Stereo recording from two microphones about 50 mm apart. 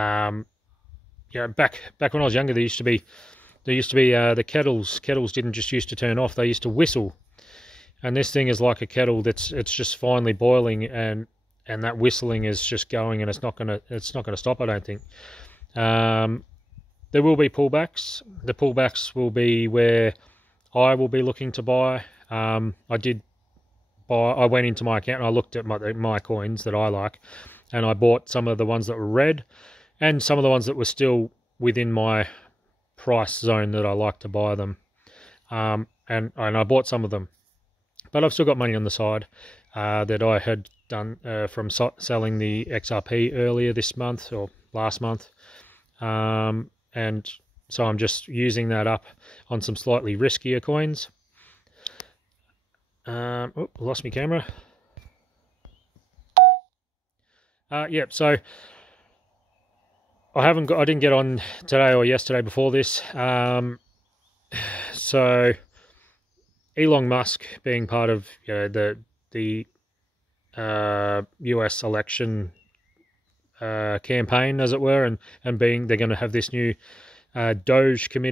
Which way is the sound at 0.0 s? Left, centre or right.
Centre.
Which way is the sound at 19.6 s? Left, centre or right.
Centre.